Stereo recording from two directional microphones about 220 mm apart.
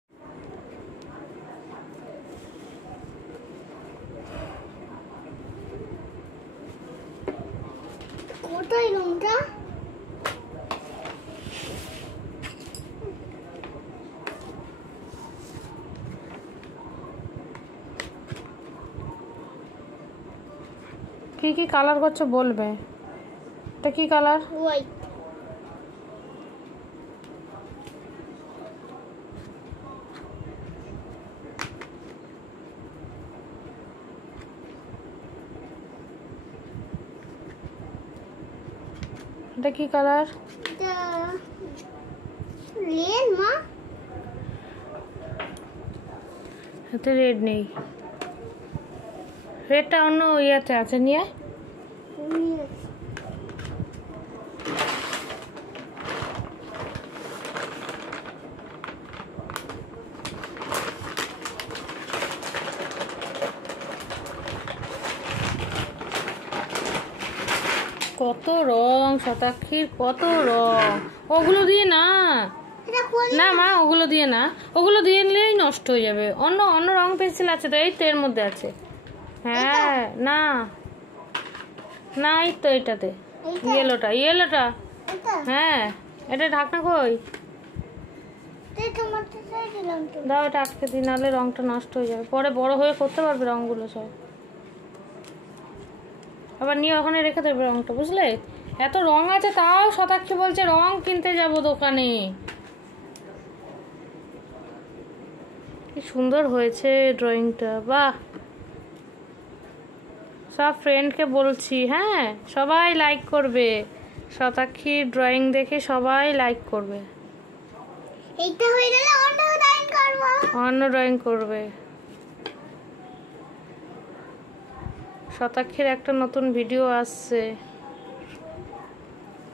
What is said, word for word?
কোথায় রুমটা? কি কি কালার করছো বলবে? এটা কি কালার? হোয়াইট। এটা কি কালার? এটা রেড মা। এটা রেড নেই, রেডটা অন্য ইয়াতে আছে, নিয়ে কত রং শতাক্ষীর, কত রং। ওগুলো দিয়ে না না মা, ওগুলো দিয়ে না, ওগুলো দিয়ে নিলেই নষ্ট হয়ে যাবে। অন্য অন্য রং পেন্সিল আছে তো, এই তো এর মধ্যে আছে। হ্যাঁ না না, এই তো এটাতে ইয়েলোটা, ইয়েলোটা। হ্যাঁ এটা ঢাকনা কই? দাও এটা আটকে দিই, নাহলে রংটা নষ্ট হয়ে যাবে। পরে বড় হয়ে করতে পারবে রংগুলো সব। আবার নিয়ে ওখানে রেখে দেবে রংটা, বুঝলে? এত রং আছে তাও শতাক্ষী বলছে রং কিনতে যাব দোকানে। কি সুন্দর হয়েছে ড্রয়িংটা, বাহ। সব ফ্রেন্ডকে বলছি, হ্যাঁ সবাই লাইক করবে। শতাক্ষীর ড্রয়িং দেখে সবাই লাইক করবে। এইটা হয়ে গেলে অন্য ড্রয়িং করব, অন্য ড্রয়িং করবে। শতাক্ষীর একটা নতুন ভিডিও আসছে।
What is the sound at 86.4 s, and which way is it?
Speech, 5° left (ahead or behind).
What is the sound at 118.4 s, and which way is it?
A child's voice, 10° left (ahead or behind).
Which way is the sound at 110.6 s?
10° right (ahead or behind).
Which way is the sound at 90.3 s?
5° right (ahead or behind).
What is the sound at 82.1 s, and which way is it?
A child's voice, 10° left (ahead or behind).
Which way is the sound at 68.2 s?
30° left (ahead or behind).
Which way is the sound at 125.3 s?
Centre (ahead or behind).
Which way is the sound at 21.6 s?
15° left (ahead or behind).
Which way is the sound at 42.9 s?
15° left (ahead or behind).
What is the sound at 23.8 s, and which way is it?
A woman's voice, 15° left (ahead or behind).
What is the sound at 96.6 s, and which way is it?
A woman's voice, 10° left (ahead or behind).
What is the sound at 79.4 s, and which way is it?
A child's voice, 10° left (ahead or behind).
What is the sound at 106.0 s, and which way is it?
Speech, 5° right (ahead or behind).